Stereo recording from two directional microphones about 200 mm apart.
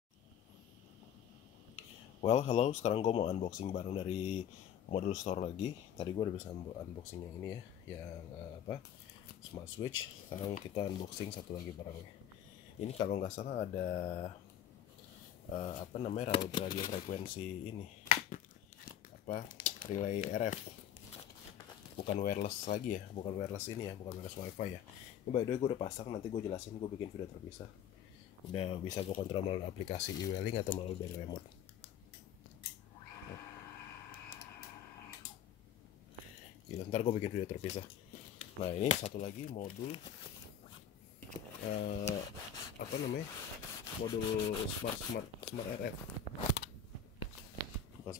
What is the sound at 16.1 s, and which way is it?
Speech, 30° left (ahead or behind).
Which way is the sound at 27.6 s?
15° left (ahead or behind).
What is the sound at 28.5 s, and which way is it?
Speech, 25° left (ahead or behind).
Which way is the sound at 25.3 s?
30° left (ahead or behind).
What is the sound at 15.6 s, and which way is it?
Speech, 35° left (ahead or behind).